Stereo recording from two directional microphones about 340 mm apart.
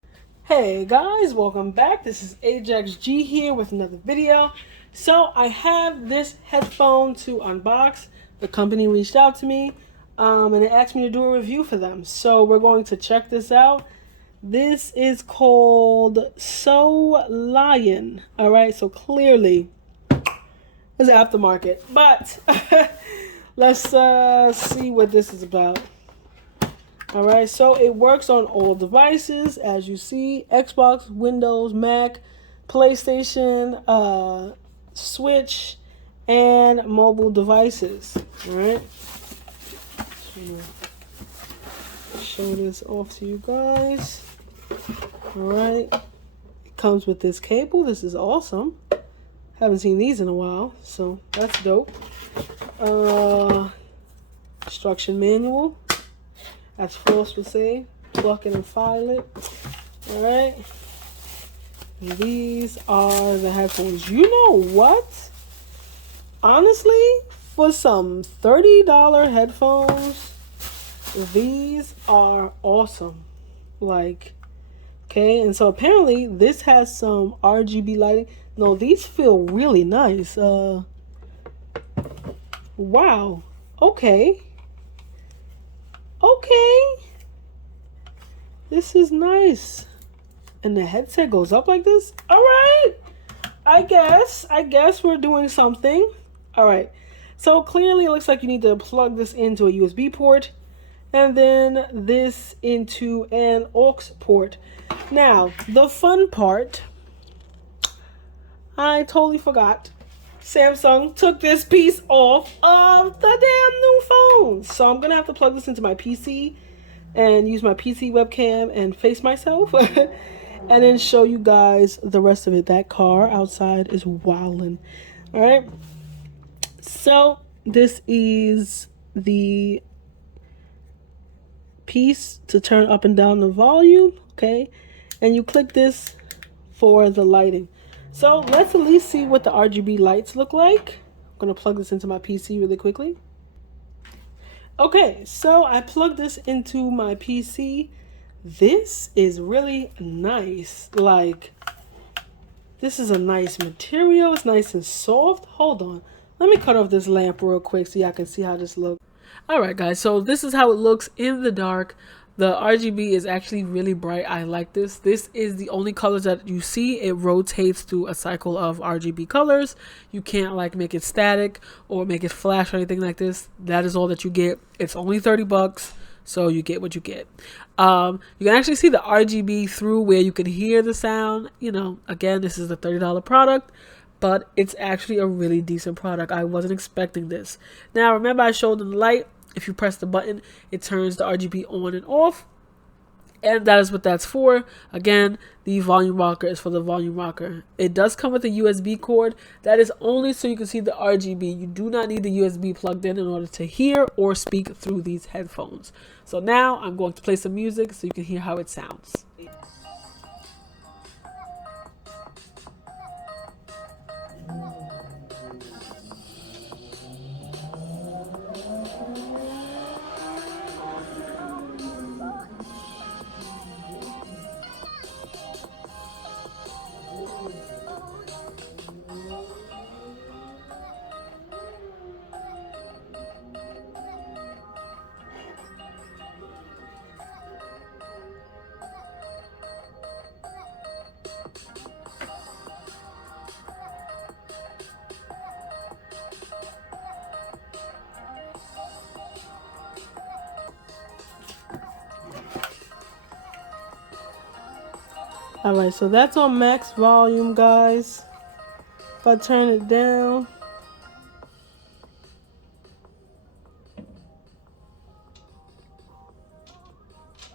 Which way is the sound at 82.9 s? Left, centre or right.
Right.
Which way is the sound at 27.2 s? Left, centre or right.
Right.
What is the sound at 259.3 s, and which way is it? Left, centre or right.
Speech, centre.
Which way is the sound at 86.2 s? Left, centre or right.
Right.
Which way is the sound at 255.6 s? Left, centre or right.
Centre.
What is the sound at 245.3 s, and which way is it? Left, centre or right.
Music, centre.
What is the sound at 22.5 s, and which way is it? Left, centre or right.
Speech, right.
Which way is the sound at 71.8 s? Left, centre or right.
Right.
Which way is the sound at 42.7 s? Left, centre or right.
Centre.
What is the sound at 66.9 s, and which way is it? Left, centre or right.
Speech, centre.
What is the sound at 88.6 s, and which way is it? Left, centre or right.
Speech, right.